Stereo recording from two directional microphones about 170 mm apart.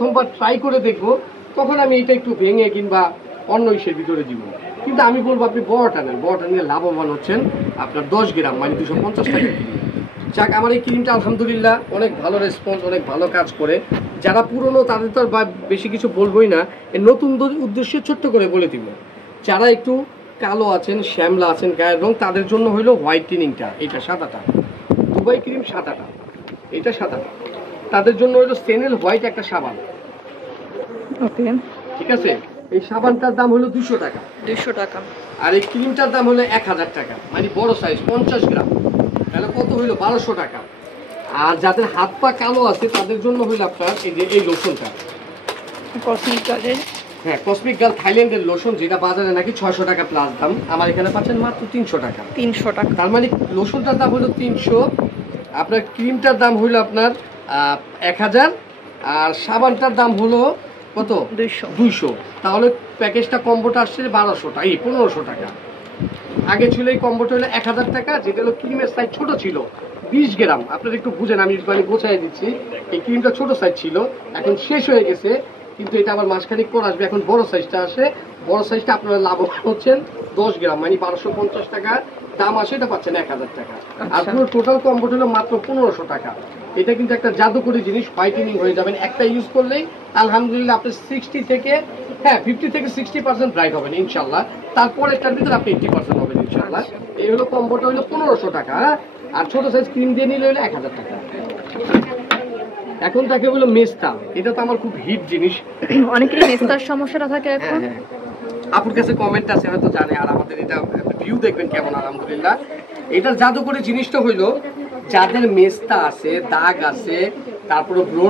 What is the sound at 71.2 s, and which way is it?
Speech, 15° left (ahead or behind).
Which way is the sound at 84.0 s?
20° left (ahead or behind).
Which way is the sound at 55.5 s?
20° left (ahead or behind).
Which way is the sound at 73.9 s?
15° left (ahead or behind).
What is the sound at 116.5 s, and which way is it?
A man's voice, 20° left (ahead or behind).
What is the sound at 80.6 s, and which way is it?
Speech, 10° left (ahead or behind).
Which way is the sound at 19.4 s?
30° left (ahead or behind).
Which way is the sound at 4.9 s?
25° left (ahead or behind).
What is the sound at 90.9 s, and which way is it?
A woman's voice, 45° left (ahead or behind).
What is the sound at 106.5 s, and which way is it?
Speech, centre (ahead or behind).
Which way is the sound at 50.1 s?
45° left (ahead or behind).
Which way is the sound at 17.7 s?
45° left (ahead or behind).